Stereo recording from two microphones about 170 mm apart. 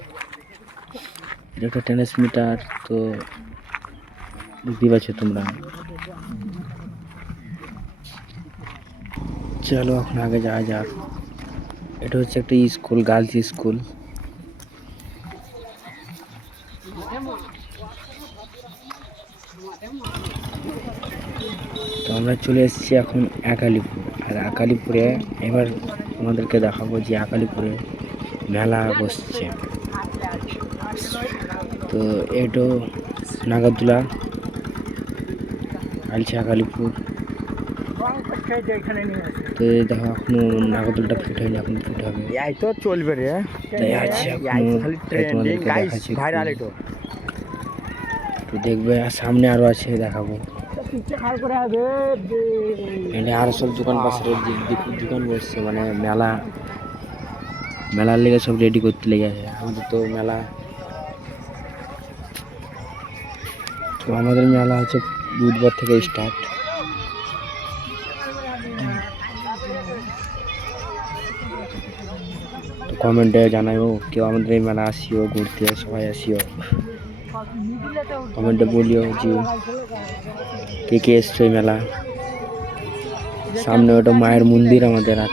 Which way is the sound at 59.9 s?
25° right (ahead or behind).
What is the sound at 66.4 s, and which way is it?
Run, 90° left.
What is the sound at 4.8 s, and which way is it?
Speech, 10° right (ahead or behind).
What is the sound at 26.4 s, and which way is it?
Speech, 10° right (ahead or behind).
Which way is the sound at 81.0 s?
45° left (ahead or behind).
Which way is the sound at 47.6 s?
90° right.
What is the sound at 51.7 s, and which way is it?
A man's voice, 20° right (ahead or behind).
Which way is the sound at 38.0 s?
55° right (ahead or behind).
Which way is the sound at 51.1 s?
35° right (ahead or behind).